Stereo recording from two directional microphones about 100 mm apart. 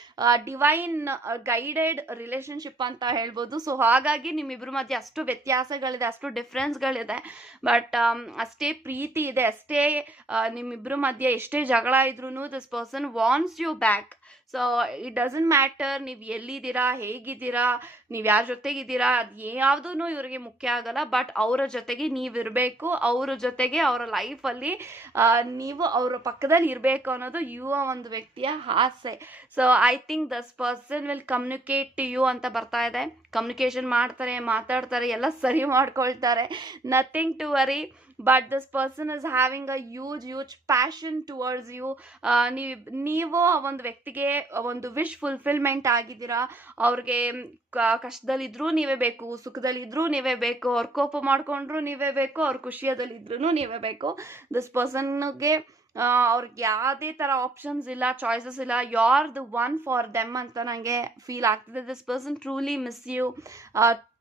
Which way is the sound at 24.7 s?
25° right (ahead or behind).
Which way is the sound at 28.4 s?
60° right (ahead or behind).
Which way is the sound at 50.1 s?
10° right (ahead or behind).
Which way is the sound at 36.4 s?
50° right (ahead or behind).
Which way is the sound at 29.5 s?
15° right (ahead or behind).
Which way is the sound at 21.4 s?
10° left (ahead or behind).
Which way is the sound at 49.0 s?
15° right (ahead or behind).